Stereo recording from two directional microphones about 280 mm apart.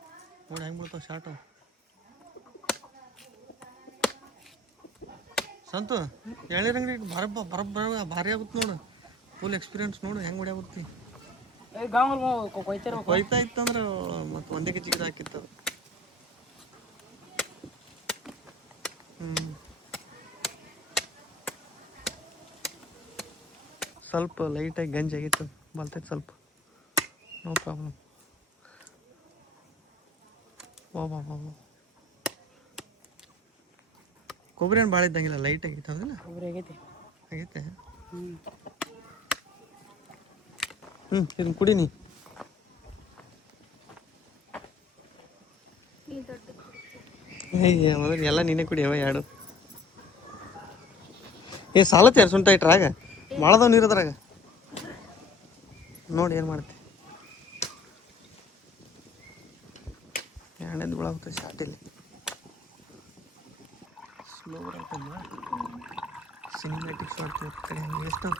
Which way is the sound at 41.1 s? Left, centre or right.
Centre.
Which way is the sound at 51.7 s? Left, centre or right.
Centre.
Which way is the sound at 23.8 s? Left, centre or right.
Centre.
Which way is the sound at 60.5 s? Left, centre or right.
Centre.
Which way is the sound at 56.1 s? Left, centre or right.
Centre.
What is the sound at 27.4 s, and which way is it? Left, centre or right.
Speech, centre.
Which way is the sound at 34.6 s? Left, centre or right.
Centre.